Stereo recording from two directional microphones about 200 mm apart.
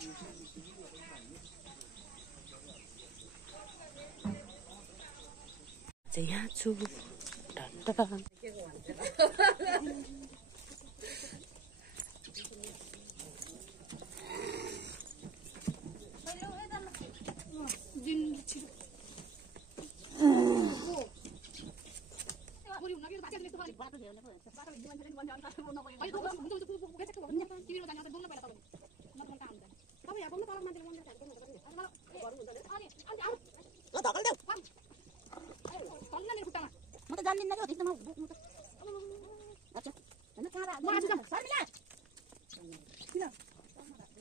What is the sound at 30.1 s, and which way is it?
Speech, 35° left (ahead or behind).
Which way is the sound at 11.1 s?
55° right (ahead or behind).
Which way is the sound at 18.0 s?
35° left (ahead or behind).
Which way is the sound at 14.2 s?
55° right (ahead or behind).